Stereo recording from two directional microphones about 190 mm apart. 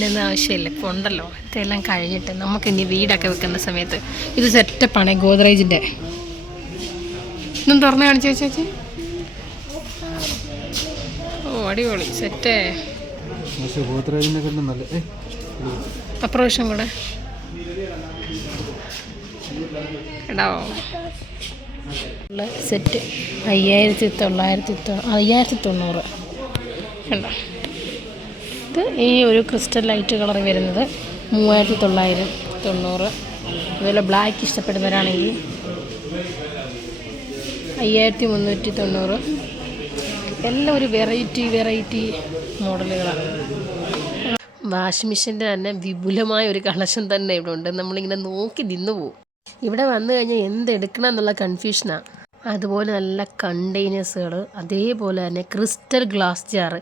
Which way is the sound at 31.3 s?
25° left (ahead or behind).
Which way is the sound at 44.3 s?
5° right (ahead or behind).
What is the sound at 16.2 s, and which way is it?
Speech, centre (ahead or behind).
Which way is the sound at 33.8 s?
10° left (ahead or behind).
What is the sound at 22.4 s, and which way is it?
Speech, 10° left (ahead or behind).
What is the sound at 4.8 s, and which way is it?
A woman's voice, 35° left (ahead or behind).